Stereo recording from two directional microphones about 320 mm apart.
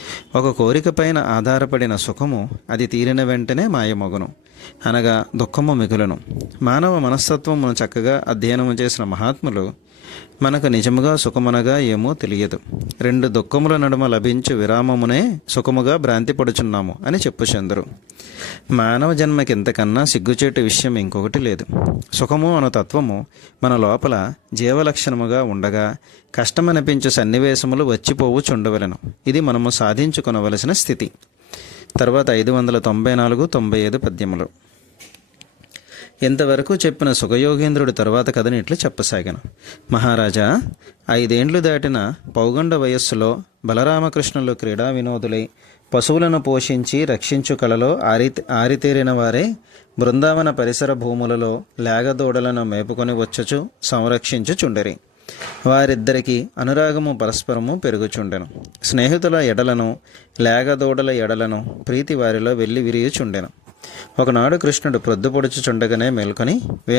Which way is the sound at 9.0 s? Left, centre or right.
Left.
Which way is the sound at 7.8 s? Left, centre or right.
Left.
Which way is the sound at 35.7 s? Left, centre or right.
Left.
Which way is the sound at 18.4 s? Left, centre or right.
Left.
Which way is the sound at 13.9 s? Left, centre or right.
Left.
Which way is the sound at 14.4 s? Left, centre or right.
Left.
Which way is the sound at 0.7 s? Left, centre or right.
Left.